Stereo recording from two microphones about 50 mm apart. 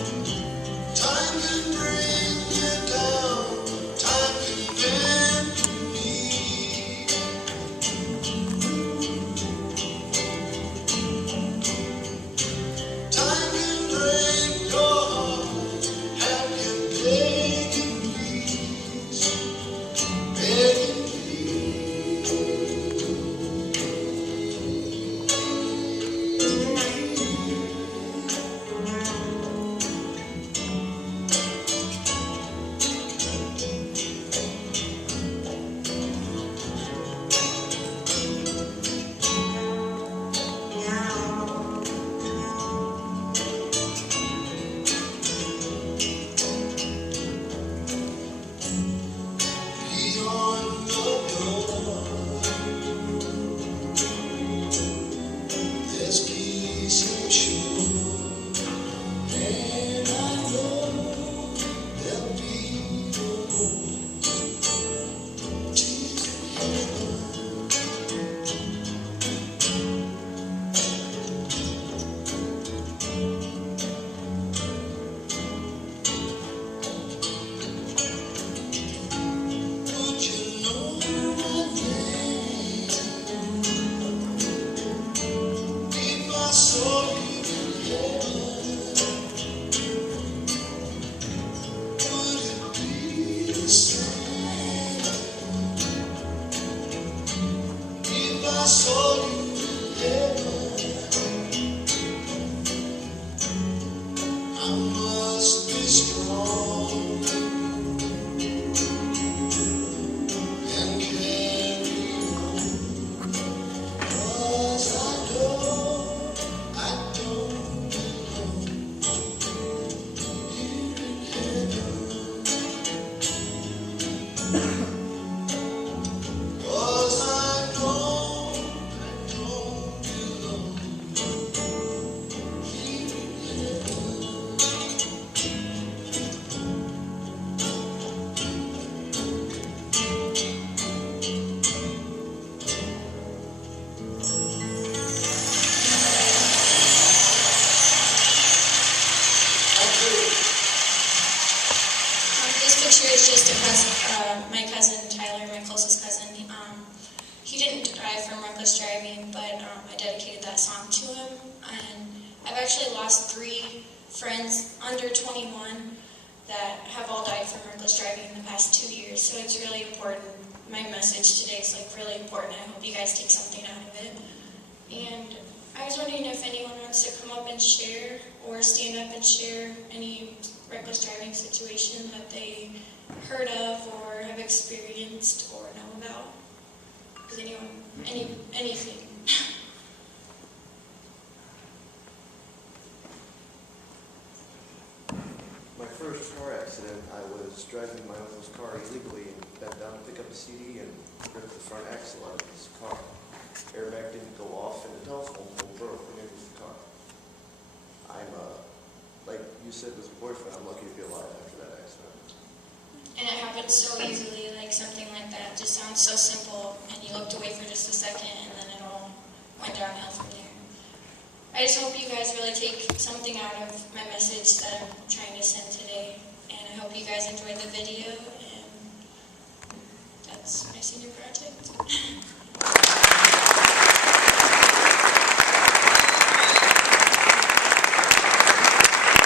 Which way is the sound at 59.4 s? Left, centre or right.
Centre.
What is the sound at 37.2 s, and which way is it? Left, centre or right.
Music, centre.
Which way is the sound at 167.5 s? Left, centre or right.
Left.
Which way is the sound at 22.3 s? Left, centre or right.
Centre.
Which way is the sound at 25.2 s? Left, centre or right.
Centre.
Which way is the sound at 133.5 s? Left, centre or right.
Centre.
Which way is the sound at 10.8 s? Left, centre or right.
Centre.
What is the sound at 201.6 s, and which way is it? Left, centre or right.
A man's voice, centre.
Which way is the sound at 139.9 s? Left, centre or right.
Centre.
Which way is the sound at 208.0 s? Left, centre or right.
Centre.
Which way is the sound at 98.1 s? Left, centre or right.
Centre.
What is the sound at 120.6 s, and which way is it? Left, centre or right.
Music, centre.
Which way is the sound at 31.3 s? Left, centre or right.
Centre.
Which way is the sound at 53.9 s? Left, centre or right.
Centre.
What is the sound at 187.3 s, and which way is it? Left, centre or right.
A woman's voice, left.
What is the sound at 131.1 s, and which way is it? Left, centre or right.
Music, centre.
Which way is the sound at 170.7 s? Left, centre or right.
Left.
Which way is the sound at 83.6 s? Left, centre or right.
Centre.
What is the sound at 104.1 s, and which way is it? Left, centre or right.
Music, centre.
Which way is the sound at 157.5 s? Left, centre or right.
Centre.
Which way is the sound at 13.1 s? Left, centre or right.
Centre.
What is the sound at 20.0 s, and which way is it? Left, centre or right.
Music, centre.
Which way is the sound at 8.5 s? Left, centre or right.
Centre.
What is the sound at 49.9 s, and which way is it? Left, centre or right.
Music, centre.